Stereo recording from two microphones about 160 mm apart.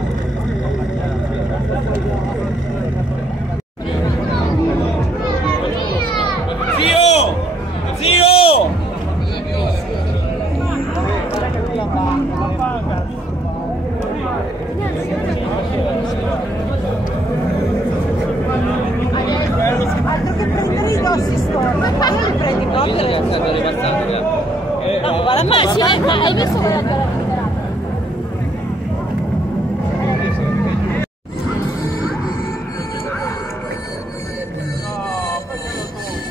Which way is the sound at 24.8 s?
35° left (ahead or behind).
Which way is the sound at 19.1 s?
25° left (ahead or behind).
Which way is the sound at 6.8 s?
40° left (ahead or behind).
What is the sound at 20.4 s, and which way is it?
Chatter, 20° left (ahead or behind).